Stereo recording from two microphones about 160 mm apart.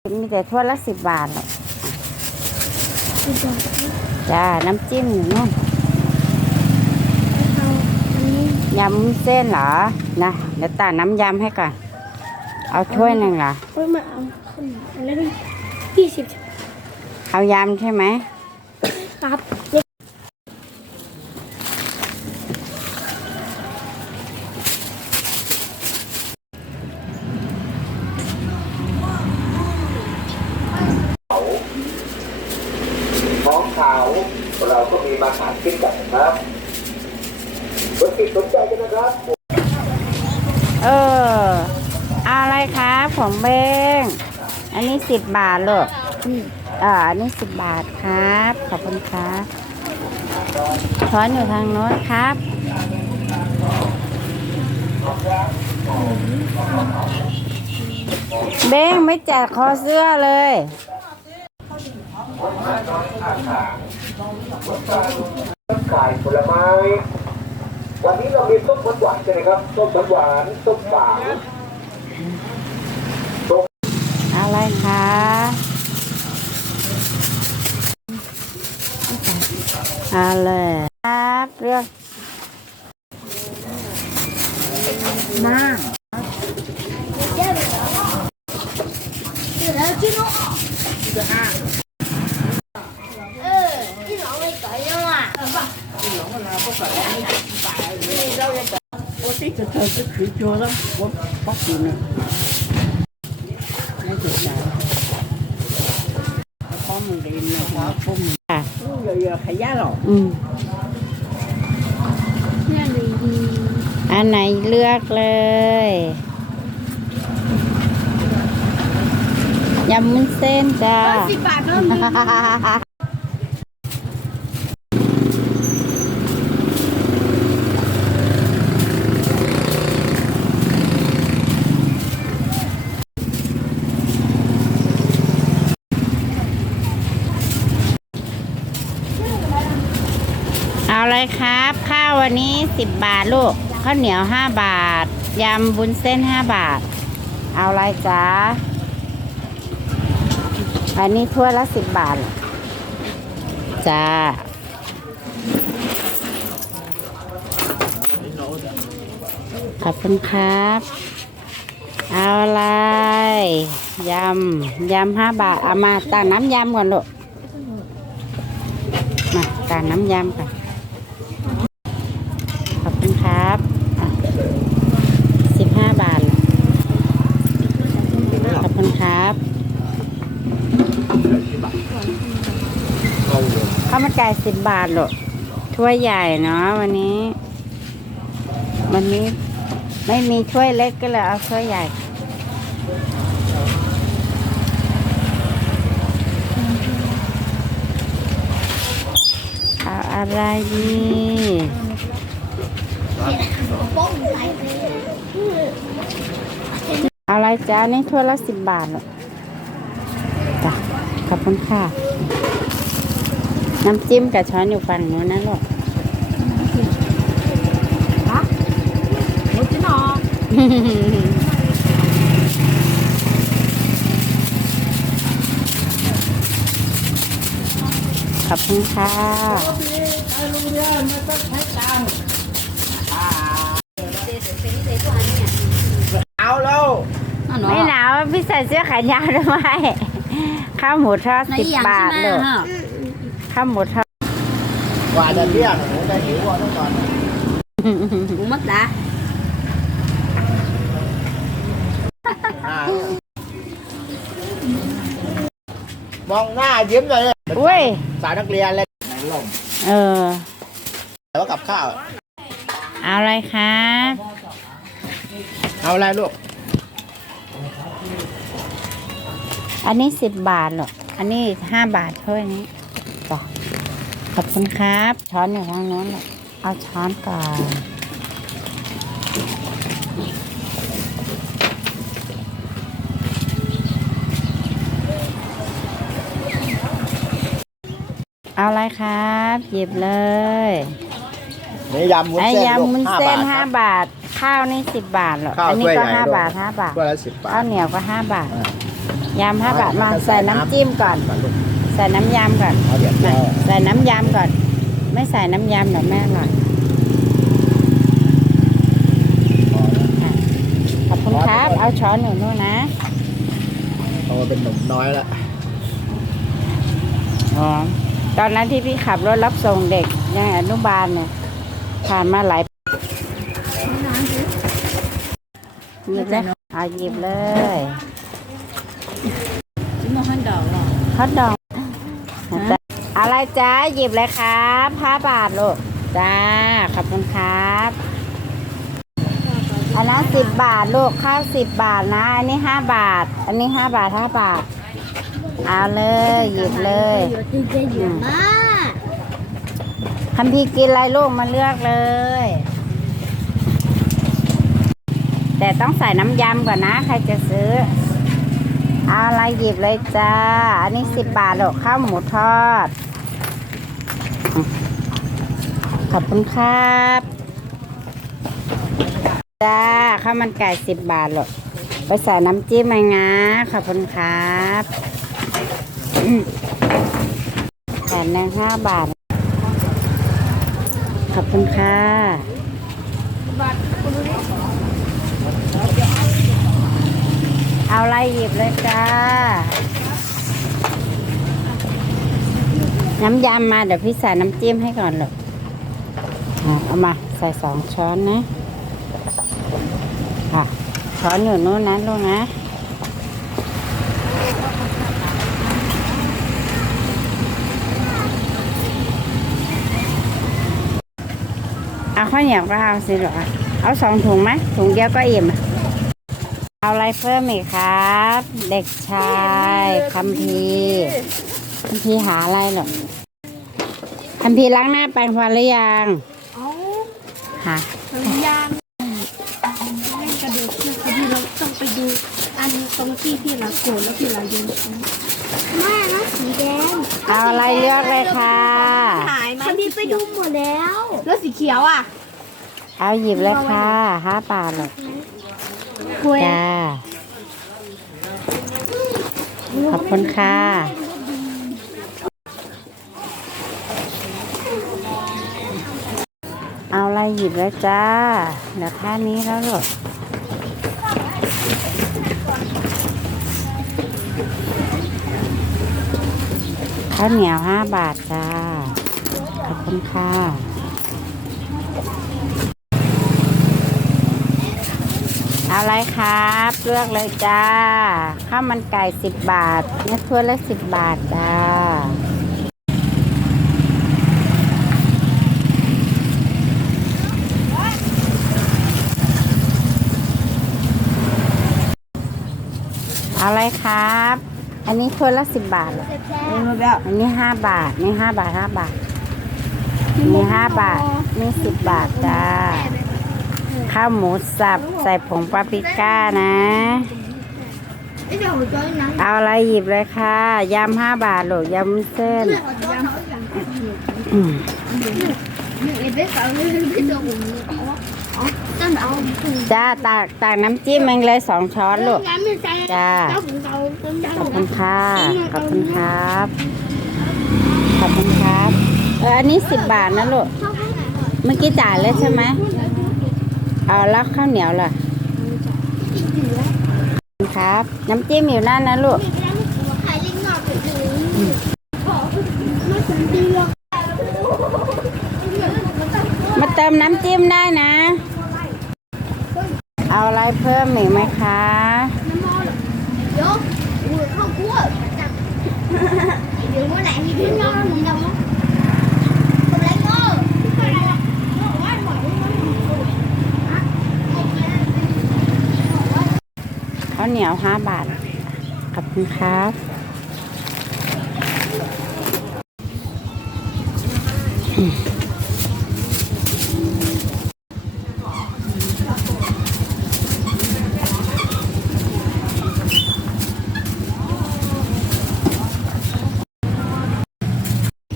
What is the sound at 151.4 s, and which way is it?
Speech, 20° right (ahead or behind).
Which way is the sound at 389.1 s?
20° left (ahead or behind).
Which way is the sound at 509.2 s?
5° right (ahead or behind).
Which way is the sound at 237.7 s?
10° right (ahead or behind).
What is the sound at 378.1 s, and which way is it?
Speech, 25° right (ahead or behind).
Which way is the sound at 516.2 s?
70° right (ahead or behind).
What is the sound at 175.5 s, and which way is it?
Vehicle, 30° right (ahead or behind).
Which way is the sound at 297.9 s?
5° right (ahead or behind).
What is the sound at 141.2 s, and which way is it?
A woman's voice, 5° left (ahead or behind).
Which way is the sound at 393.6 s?
35° right (ahead or behind).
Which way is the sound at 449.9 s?
45° right (ahead or behind).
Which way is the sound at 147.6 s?
20° right (ahead or behind).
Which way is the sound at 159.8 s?
30° right (ahead or behind).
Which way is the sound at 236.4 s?
15° left (ahead or behind).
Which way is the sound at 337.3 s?
15° right (ahead or behind).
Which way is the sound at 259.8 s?
10° right (ahead or behind).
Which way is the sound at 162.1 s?
20° right (ahead or behind).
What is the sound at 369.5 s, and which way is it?
A woman's voice, 30° right (ahead or behind).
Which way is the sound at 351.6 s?
5° right (ahead or behind).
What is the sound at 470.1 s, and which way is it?
Speech, 35° right (ahead or behind).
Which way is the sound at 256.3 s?
10° left (ahead or behind).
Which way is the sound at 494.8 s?
20° right (ahead or behind).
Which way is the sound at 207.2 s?
35° right (ahead or behind).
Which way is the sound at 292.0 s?
15° right (ahead or behind).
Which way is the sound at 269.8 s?
30° right (ahead or behind).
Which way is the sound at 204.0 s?
50° right (ahead or behind).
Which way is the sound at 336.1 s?
35° right (ahead or behind).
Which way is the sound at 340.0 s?
20° right (ahead or behind).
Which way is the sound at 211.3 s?
40° right (ahead or behind).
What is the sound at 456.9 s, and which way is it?
Speech, 20° right (ahead or behind).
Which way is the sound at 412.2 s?
50° right (ahead or behind).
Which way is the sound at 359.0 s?
20° right (ahead or behind).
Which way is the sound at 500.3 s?
15° right (ahead or behind).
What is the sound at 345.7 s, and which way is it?
Speech, 15° right (ahead or behind).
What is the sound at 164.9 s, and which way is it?
Speech, 10° right (ahead or behind).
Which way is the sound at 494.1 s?
15° right (ahead or behind).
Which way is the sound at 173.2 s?
10° right (ahead or behind).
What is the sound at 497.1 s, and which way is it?
Speech, 15° right (ahead or behind).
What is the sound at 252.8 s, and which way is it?
Speech, 20° right (ahead or behind).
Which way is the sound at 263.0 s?
Centre (ahead or behind).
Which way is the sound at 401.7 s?
20° right (ahead or behind).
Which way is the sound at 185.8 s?
5° right (ahead or behind).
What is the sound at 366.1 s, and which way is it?
A woman's voice, 35° right (ahead or behind).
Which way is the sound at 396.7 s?
30° right (ahead or behind).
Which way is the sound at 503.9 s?
15° right (ahead or behind).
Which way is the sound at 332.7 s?
20° right (ahead or behind).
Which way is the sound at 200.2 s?
10° right (ahead or behind).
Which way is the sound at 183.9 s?
15° right (ahead or behind).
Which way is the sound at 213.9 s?
20° right (ahead or behind).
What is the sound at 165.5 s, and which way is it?
Speech, 30° right (ahead or behind).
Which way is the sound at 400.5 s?
30° right (ahead or behind).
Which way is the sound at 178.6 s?
30° right (ahead or behind).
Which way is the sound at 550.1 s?
30° right (ahead or behind).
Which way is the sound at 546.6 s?
35° right (ahead or behind).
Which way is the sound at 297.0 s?
5° right (ahead or behind).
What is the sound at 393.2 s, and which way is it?
Speech, 20° right (ahead or behind).